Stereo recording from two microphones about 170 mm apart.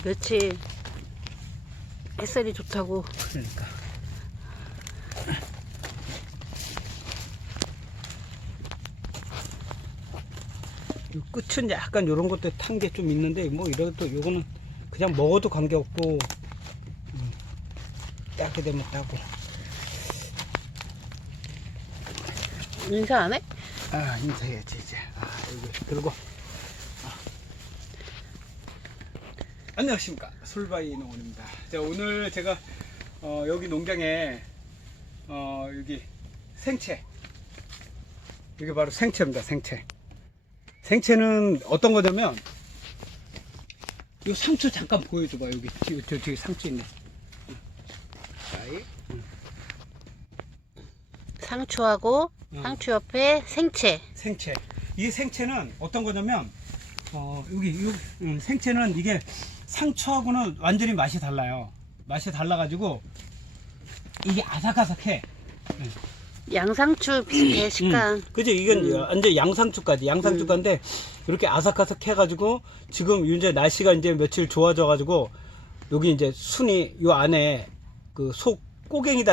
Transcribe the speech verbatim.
그렇지. 햇살이 좋다고. 그러니까. 요 끝은 약간 요런 것도 탄 게 좀 있는데, 뭐 이래도 요거는 그냥 먹어도 관계없고, 음, 따게 되면 따고. 인사 안 해? 아, 인사해야지 이제. 아, 여기 들고. 아. 안녕하십니까, 솔바이 농원입니다. 자, 오늘 제가 어, 여기 농장에 어, 여기 생채, 이게 바로 생채입니다. 생채. 생채는 어떤 거냐면, 요 상추 잠깐 보여줘봐. 여기 뒤에, 뒤에 상추 있네. 상추하고 어. 상추 옆에 생채. 생채. 이 생채는 어떤 거냐면, 어, 여기, 여기 음, 생채는 이게 상추하고는 완전히 맛이 달라요. 맛이 달라가지고 이게 아삭아삭해. 음. 양상추 비슷해, 식감. 음, 그치, 이건 음. 완전 양상추까지, 양상추가인데, 음. 이렇게 아삭아삭 해가지고, 지금 이제 날씨가 이제 며칠 좋아져가지고, 여기 이제 순이 요 안에 그 속 꼬갱이 달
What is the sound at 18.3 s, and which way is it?
Speech, 45° left (ahead or behind).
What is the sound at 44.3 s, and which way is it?
Speech, 45° left (ahead or behind).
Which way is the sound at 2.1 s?
10° left (ahead or behind).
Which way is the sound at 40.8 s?
15° left (ahead or behind).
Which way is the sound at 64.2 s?
40° right (ahead or behind).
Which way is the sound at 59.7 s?
40° right (ahead or behind).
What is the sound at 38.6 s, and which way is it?
Speech, 10° left (ahead or behind).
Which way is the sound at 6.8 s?
10° left (ahead or behind).